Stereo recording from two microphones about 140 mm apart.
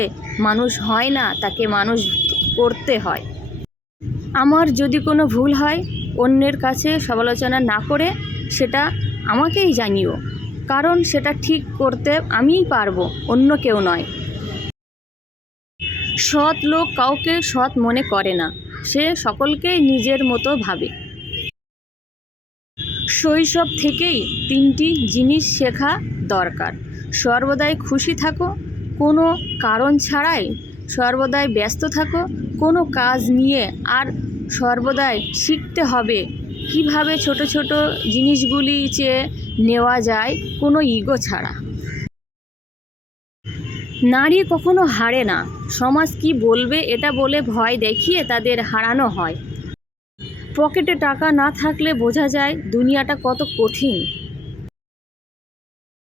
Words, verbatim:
মানুষ হয় না, তাকে মানুষ করতে হয়। আমার যদি কোনো ভুল হয় অন্যের কাছে সমালোচনা না করে সেটা আমাকেই জানিও, কারণ সেটা ঠিক করতে আমিই পারবো, অন্য কেউ নয়। সৎ লোক কাউকে সৎ মনে করে না, সে সকলকেই নিজের মতো ভাবে। শৈশব থেকেই তিনটি জিনিস শেখা দরকার। সর্বদাই খুশি থাকো, কোনো কারণ ছাড়াই সর্বদাই ব্যস্ত থাকো কোনো কাজ নিয়ে, আর সর্বদাই শিখতে হবে কিভাবে ছোট ছোট জিনিসগুলি চেয়ে নেওয়া যায় কোনো ইগো ছাড়া। নারী কখনো হারে না, সমাজ কি বলবে এটা বলে ভয় দেখিয়ে তাদের হারানো হয়। পকেটে টাকা না থাকলে বোঝা যায় দুনিয়াটা কত কঠিন।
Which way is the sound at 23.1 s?
10° left (ahead or behind).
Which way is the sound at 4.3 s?
15° left (ahead or behind).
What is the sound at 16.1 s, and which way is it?
Speech, 5° left (ahead or behind).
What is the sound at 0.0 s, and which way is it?
Speech, 15° left (ahead or behind).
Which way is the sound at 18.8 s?
10° left (ahead or behind).